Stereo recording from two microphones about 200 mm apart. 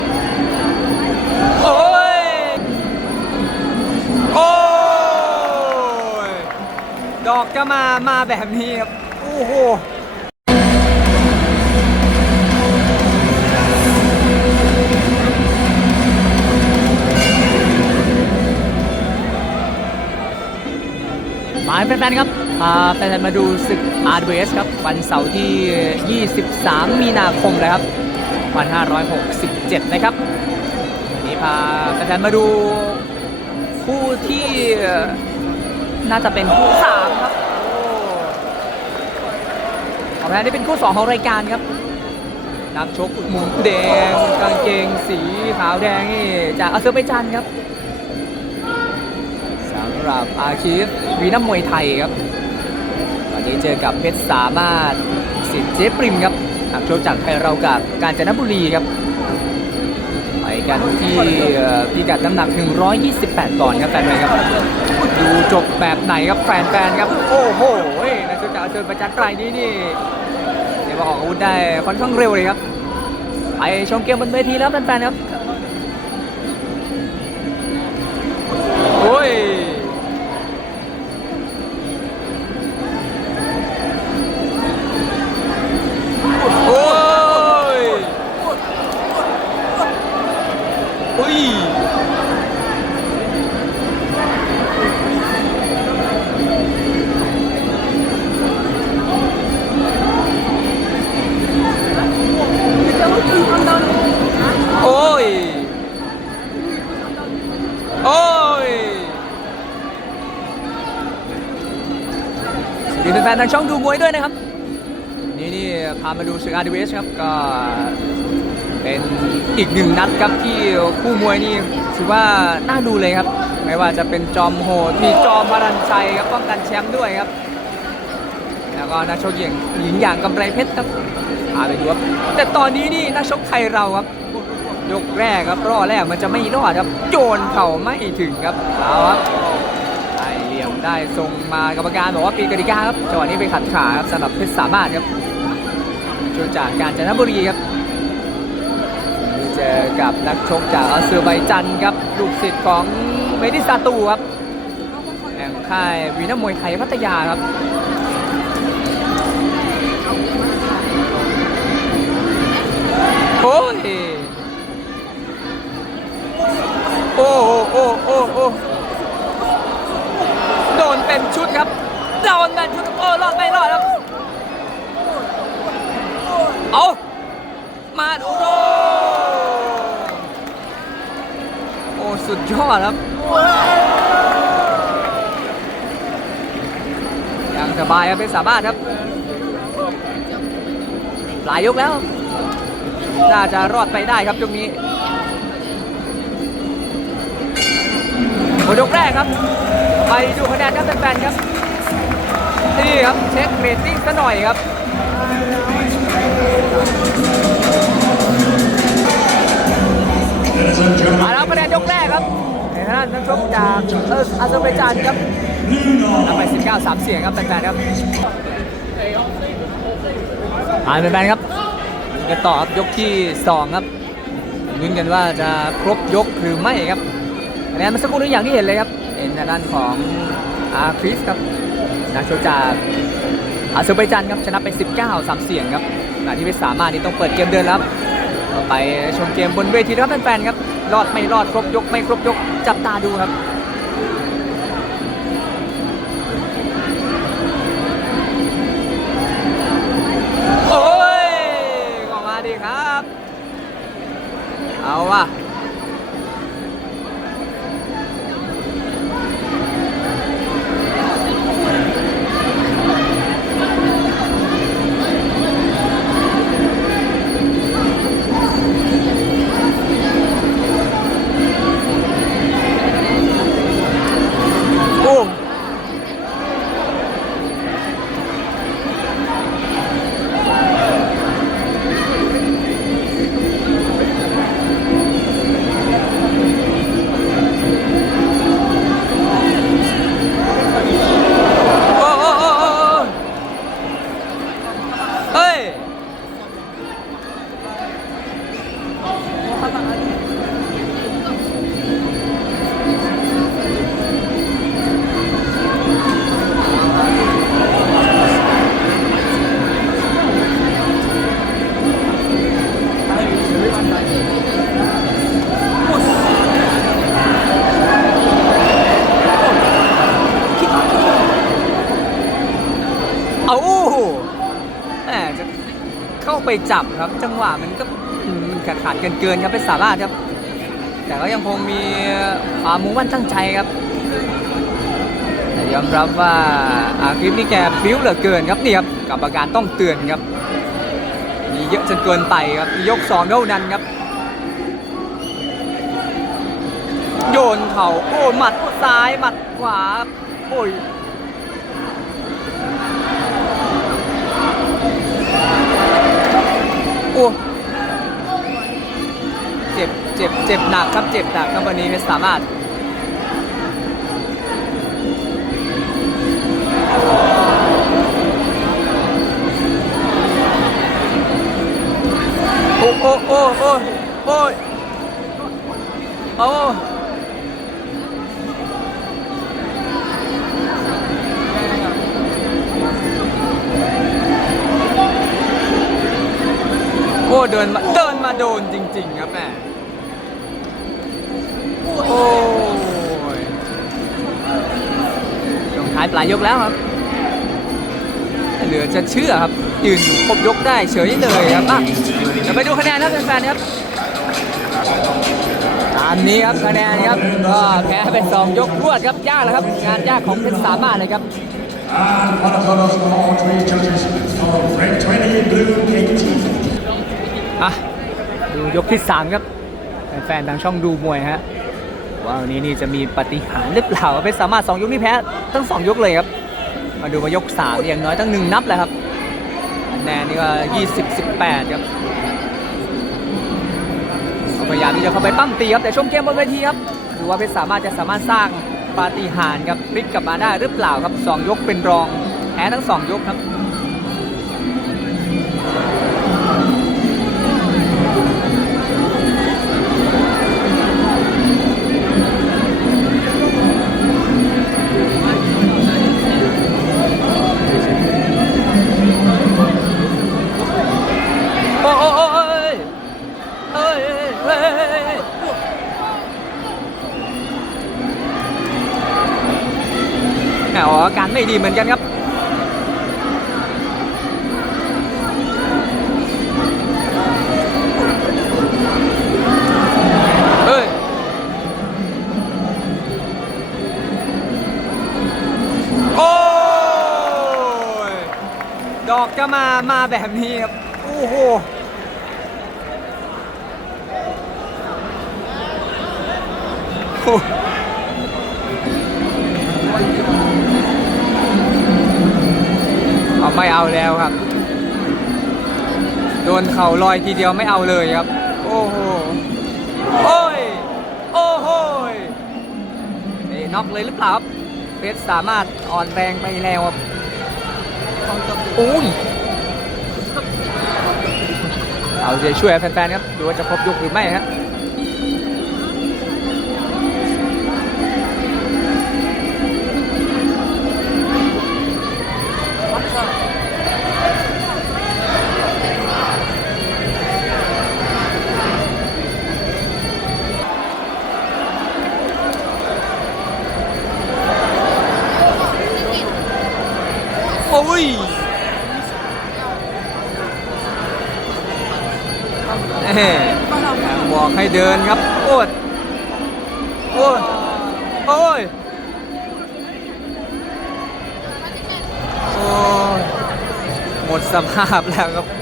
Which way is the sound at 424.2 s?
5° right (ahead or behind).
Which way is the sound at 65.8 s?
5° right (ahead or behind).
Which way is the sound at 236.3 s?
5° right (ahead or behind).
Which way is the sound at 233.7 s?
10° right (ahead or behind).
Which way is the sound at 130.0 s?
5° right (ahead or behind).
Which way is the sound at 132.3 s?
Centre (ahead or behind).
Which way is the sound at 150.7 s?
5° right (ahead or behind).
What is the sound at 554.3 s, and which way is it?
Speech, centre (ahead or behind).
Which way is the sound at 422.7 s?
5° right (ahead or behind).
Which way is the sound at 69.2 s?
5° right (ahead or behind).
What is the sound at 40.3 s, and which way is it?
Speech, 5° right (ahead or behind).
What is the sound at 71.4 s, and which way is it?
A woman's voice, 5° right (ahead or behind).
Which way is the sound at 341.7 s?
Centre (ahead or behind).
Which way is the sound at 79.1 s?
5° right (ahead or behind).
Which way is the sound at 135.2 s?
5° right (ahead or behind).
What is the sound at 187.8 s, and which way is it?
Speech, 5° right (ahead or behind).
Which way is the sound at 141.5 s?
Centre (ahead or behind).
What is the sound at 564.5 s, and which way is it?
Speech, centre (ahead or behind).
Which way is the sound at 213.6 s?
15° right (ahead or behind).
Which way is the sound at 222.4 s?
5° right (ahead or behind).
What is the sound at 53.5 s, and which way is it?
Speech, 10° right (ahead or behind).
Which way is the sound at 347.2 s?
Centre (ahead or behind).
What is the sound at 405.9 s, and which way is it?
Speech, 20° right (ahead or behind).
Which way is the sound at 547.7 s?
Centre (ahead or behind).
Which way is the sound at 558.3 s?
5° right (ahead or behind).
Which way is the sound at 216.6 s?
15° right (ahead or behind).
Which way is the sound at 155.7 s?
5° right (ahead or behind).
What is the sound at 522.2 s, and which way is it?
Speech, 5° right (ahead or behind).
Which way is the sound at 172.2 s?
Centre (ahead or behind).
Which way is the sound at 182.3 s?
Centre (ahead or behind).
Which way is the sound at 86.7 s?
Centre (ahead or behind).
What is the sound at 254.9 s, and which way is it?
Speech, centre (ahead or behind).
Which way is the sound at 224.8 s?
Centre (ahead or behind).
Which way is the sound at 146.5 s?
5° right (ahead or behind).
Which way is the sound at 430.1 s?
Centre (ahead or behind).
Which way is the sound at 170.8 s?
Centre (ahead or behind).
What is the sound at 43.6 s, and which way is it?
Speech, centre (ahead or behind).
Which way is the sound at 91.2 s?
Centre (ahead or behind).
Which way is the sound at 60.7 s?
10° right (ahead or behind).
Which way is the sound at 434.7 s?
Centre (ahead or behind).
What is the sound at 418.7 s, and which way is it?
Speech, 10° right (ahead or behind).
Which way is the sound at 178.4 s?
Centre (ahead or behind).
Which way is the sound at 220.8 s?
5° right (ahead or behind).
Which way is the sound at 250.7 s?
5° right (ahead or behind).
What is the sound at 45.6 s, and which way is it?
Speech, 5° right (ahead or behind).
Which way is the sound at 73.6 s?
5° right (ahead or behind).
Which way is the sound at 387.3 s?
Centre (ahead or behind).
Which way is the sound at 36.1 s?
5° right (ahead or behind).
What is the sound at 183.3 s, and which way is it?
Speech, 20° right (ahead or behind).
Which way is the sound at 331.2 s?
Centre (ahead or behind).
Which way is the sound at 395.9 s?
Centre (ahead or behind).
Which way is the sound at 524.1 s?
5° right (ahead or behind).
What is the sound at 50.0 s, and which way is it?
Speech, 10° right (ahead or behind).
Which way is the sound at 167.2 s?
Centre (ahead or behind).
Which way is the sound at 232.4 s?
10° right (ahead or behind).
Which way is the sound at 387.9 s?
Centre (ahead or behind).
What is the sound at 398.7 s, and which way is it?
Speech, centre (ahead or behind).